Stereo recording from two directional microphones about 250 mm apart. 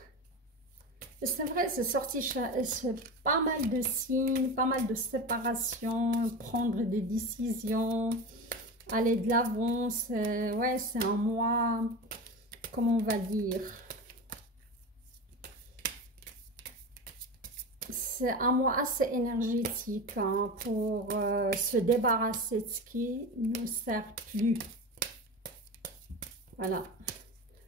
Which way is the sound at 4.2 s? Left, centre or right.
Right.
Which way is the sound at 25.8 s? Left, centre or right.
Right.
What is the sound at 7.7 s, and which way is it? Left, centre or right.
Speech, right.